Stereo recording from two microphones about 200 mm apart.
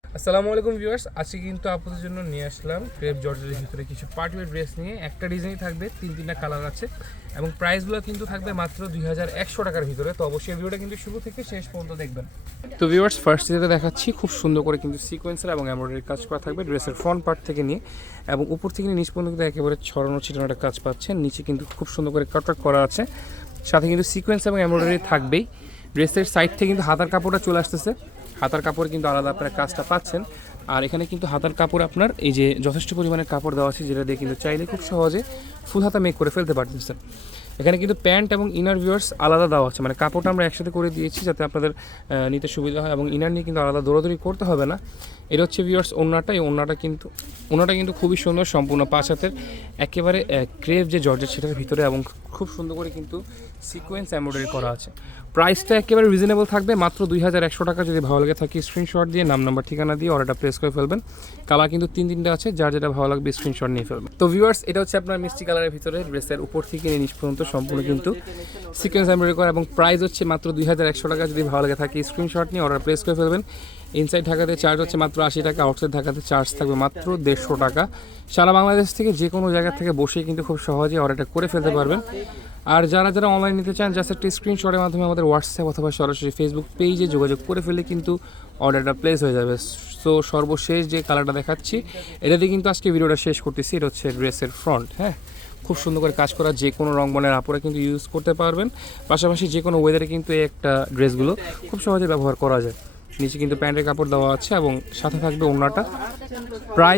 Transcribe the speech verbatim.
আসসালামু আলাইকুম ভিউয়ার্স, আজকে কিন্তু আপনাদের জন্য নিয়ে আসলাম ক্রেপ জর্জেটের ভিতরে কিছু পার্টিওয়ার ড্রেস নিয়ে। একটা ডিজাইনই থাকবে, তিন তিনটা কালার আছে এবং প্রাইসগুলো কিন্তু থাকবে মাত্র দুই হাজার একশো টাকার ভিতরে। তো অবশ্যই ভিডিওটা কিন্তু শুরু থেকে শেষ পর্যন্ত দেখবেন। তো ভিউয়ার্স, ফার্স্ট যেটা দেখাচ্ছি খুব সুন্দর করে কিন্তু সিকোয়েন্সার এবং এমব্রয়ডারি কাজ করা থাকবে ড্রেসের ফ্রন্ট পার্ট থেকে নিয়ে এবং উপর থেকে নিয়ে নিচ পর্যন্ত কিন্তু একেবারে ছড়ানো ছিটানো একটা কাজ পাচ্ছেন। নিচে কিন্তু খুব সুন্দর করে কাটওয়ার্ক করা আছে, সাথে কিন্তু সিকোয়েন্স এবং এমব্রয়ডারি থাকবেই। ড্রেসের সাইড থেকে কিন্তু হাতার কাপড়টা চলে আসতেছে, হাতার কাপড় কিন্তু আলাদা আপনারা কাজটা পাচ্ছেন। আর এখানে কিন্তু হাতার কাপড় আপনার এই যে যথেষ্ট পরিমাণে কাপড় দেওয়া আছে, যেটা দিয়ে কিন্তু চাইলে খুব সহজে ফুল হাতা মেক করে ফেলতে পারতেছেন। এখানে কিন্তু প্যান্ট এবং ইনার ভিউয়ার্স আলাদা দেওয়া আছে, মানে কাপড়টা আমরা একসাথে করে দিয়েছি যাতে আপনাদের নিতে সুবিধা হয় এবং ইনার নিয়ে কিন্তু আলাদা দৌড়াদৌড়ি করতে হবে না। এটা হচ্ছে ভিউয়ার্স ওড়নাটা। এই ওড়নাটা কিন্তু ওড়নাটা কিন্তু খুবই সুন্দর, সম্পূর্ণ পাঁচ হাতের একেবারে ক্রেপ যে জর্জেট সেটার ভিতরে এবং খুব সুন্দর করে কিন্তু সিকোয়েন্স এমব্রয়ডারি করা আছে। প্রাইসটা একেবারে রিজনেবল থাকবে, মাত্র দুই হাজার একশো টাকা। যদি ভালো লাগে থাকে স্ক্রিনশট দিয়ে নাম নাম্বার ঠিকানা দিয়ে অর্ডারটা প্লেস করে ফেলবেন। কালার কিন্তু তিন তিনটা আছে, যার যেটা ভালো লাগবে স্ক্রিনশট নিয়ে ফেলবেন। তো ভিউয়ার্স, এটা হচ্ছে আপনার মিষ্টি কালারের ভিতরে ড্রেসের উপর থেকে নিচ পর্যন্ত সম্পূর্ণ কিন্তু সিকোয়েন্স এমব্রয়ডারি করা এবং প্রাইস হচ্ছে মাত্র দুই হাজার একশো টাকা। যদি ভালো লাগে থাকে স্ক্রিনশট নিয়ে অর্ডার প্লেস করে ফেলবেন। ইনসাইড ঢাকাতে চার্জ হচ্ছে মাত্র আশি টাকা, আউটসাইড ঢাকাতে চার্জ থাকবে মাত্র দেড়শো টাকা। সারা বাংলাদেশ থেকে যে কোনো জায়গা থেকে বসে কিন্তু খুব সহজে অর্ডারটা করে ফেলতে পারবেন। আর যারা যারা অনলাইন নিতে চান, জাস্ট একটি স্ক্রিনশটের মাধ্যমে আমাদের হোয়াটসঅ্যাপ অথবা সরাসরি ফেসবুক পেজে যোগাযোগ করে ফেলে কিন্তু অর্ডারটা প্লেস হয়ে যাবে। সো সর্বশেষ যে কালারটা দেখাচ্ছি এটাতে কিন্তু আজকে ভিডিওটা শেষ করতেছি। এটা হচ্ছে ড্রেসের ফ্রন্ট। হ্যাঁ, খুব সুন্দর করে কাজ করা, যে কোনো রং বনের আপুরা কিন্তু ইউজ করতে পারবেন। পাশাপাশি যে কোনো ওয়েদারে কিন্তু এই একটা ড্রেসগুলো খুব সহজে ব্যবহার করা যায়। নিচে কিন্তু প্যান্টের কাপড় দেওয়া আছে এবং সাথে থাকবে ওড়নাটা। প্রায়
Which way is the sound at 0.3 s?
10° left (ahead or behind).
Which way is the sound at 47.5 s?
35° left (ahead or behind).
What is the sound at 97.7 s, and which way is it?
Speech, 25° left (ahead or behind).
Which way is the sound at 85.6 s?
15° left (ahead or behind).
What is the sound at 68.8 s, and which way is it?
Speech, 25° left (ahead or behind).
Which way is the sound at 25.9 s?
5° right (ahead or behind).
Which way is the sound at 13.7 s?
25° left (ahead or behind).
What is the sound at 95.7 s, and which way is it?
Speech, 45° left (ahead or behind).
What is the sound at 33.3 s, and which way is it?
Speech, 10° left (ahead or behind).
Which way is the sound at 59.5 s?
15° left (ahead or behind).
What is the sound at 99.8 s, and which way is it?
A man's voice, 10° left (ahead or behind).